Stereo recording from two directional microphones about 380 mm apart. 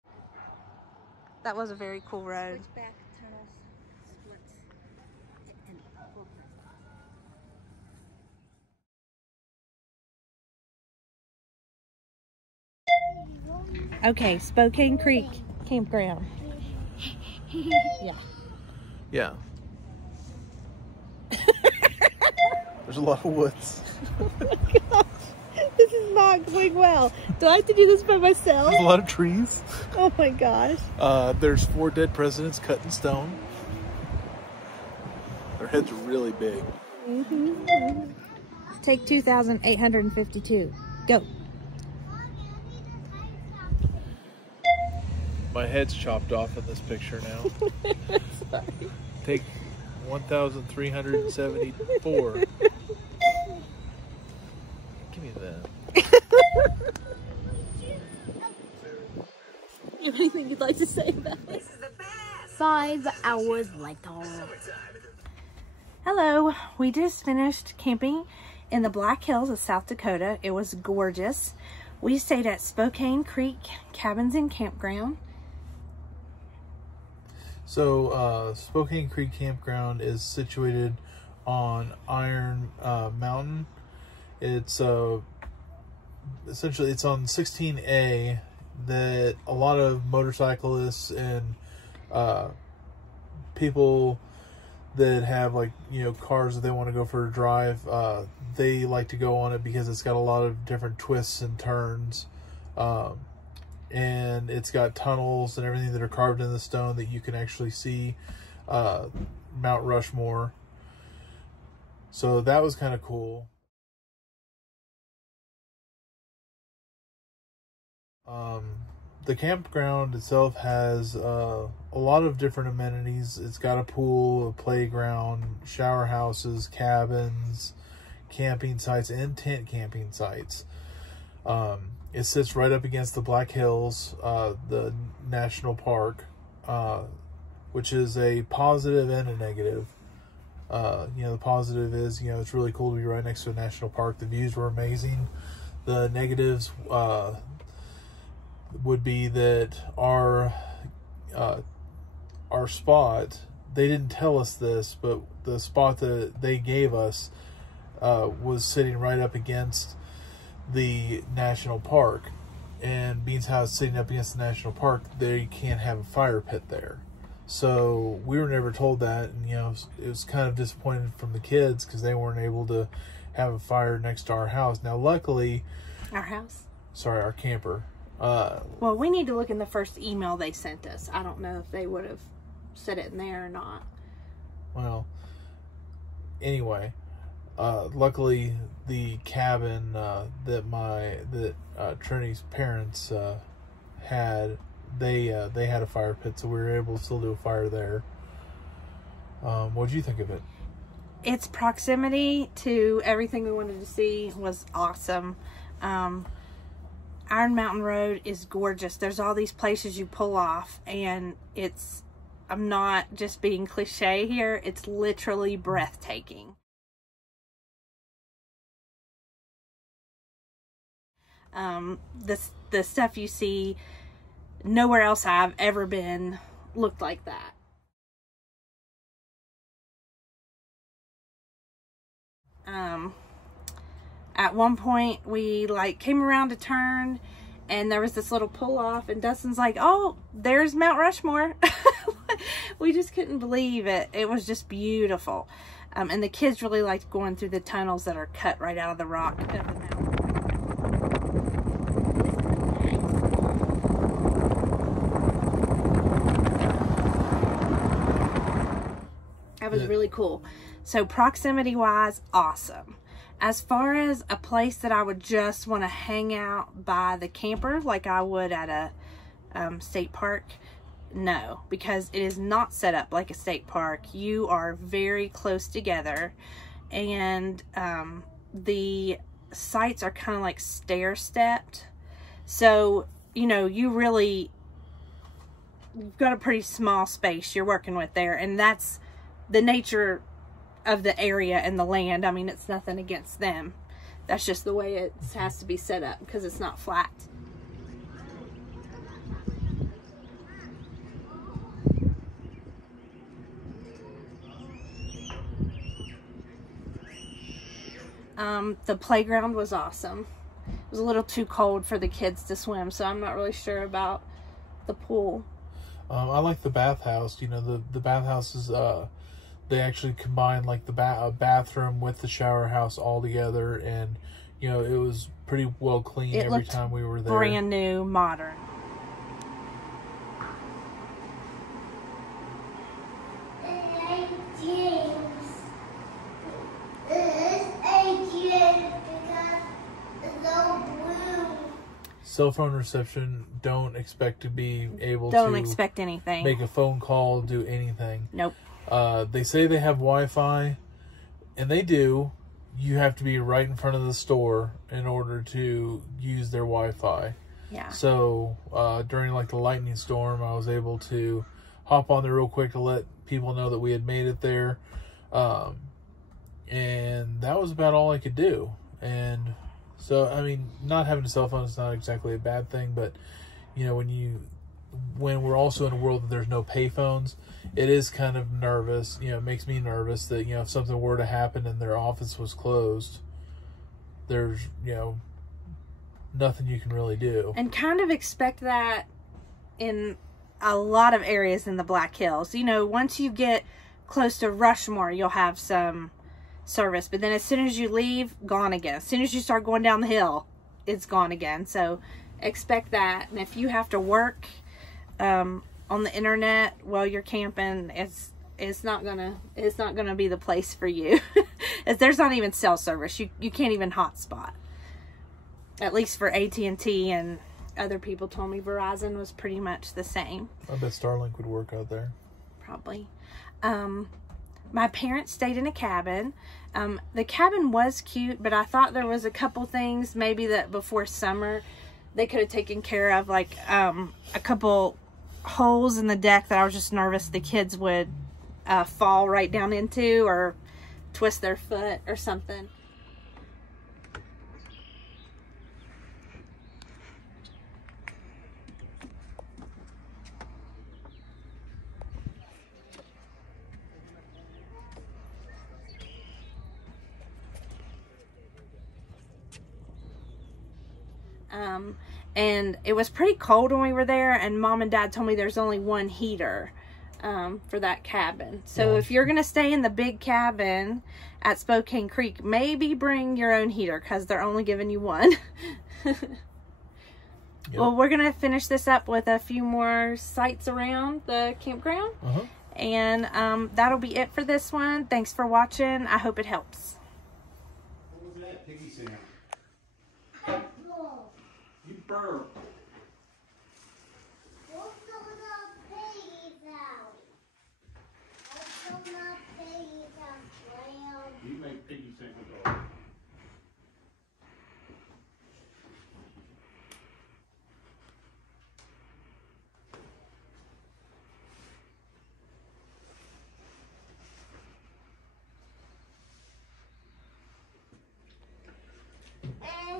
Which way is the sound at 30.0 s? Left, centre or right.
Centre.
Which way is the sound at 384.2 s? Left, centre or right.
Centre.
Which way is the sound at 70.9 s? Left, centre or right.
Centre.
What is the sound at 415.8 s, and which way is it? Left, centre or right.
A woman's voice, centre.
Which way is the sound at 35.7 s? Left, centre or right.
Centre.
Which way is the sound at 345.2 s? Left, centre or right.
Centre.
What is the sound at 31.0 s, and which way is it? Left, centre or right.
Speech, centre.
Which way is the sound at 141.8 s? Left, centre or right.
Centre.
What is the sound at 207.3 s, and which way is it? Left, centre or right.
Speech, centre.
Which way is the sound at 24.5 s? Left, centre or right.
Centre.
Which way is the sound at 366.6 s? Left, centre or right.
Centre.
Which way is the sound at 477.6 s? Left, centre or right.
Centre.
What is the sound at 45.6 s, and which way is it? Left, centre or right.
Speech, centre.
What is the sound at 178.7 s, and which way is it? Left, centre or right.
Speech, centre.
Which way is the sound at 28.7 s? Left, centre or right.
Centre.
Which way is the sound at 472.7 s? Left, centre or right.
Centre.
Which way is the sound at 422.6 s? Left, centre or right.
Centre.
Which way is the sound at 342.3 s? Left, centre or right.
Centre.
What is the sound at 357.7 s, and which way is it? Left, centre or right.
Speech, centre.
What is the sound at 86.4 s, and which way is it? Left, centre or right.
Speech, centre.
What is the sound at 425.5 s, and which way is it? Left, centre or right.
A woman's voice, centre.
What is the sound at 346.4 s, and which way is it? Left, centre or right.
Speech, centre.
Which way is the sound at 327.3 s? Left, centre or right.
Centre.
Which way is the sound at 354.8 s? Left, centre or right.
Centre.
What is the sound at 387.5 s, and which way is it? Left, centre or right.
Speech, centre.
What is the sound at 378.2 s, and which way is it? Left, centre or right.
Speech, centre.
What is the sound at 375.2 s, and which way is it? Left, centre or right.
Speech, centre.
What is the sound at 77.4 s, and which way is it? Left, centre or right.
Speech, centre.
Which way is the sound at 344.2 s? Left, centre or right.
Centre.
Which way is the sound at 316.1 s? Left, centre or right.
Centre.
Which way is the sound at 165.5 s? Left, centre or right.
Centre.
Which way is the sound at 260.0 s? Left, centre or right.
Centre.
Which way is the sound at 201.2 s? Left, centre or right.
Centre.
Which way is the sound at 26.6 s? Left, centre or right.
Centre.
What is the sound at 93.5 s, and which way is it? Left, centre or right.
Speech, centre.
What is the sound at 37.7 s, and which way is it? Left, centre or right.
Speech, centre.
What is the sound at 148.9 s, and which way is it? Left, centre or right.
Speech, centre.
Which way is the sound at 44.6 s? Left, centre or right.
Centre.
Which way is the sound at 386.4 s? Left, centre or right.
Centre.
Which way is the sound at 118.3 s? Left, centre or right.
Centre.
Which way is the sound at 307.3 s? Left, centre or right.
Centre.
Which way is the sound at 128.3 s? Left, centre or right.
Centre.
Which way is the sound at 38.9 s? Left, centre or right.
Centre.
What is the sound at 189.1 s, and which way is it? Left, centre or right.
Speech, centre.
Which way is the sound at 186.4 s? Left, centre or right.
Centre.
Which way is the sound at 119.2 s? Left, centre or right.
Centre.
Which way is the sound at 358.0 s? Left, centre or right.
Centre.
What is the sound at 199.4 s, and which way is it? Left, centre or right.
Speech, centre.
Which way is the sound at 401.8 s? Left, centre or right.
Centre.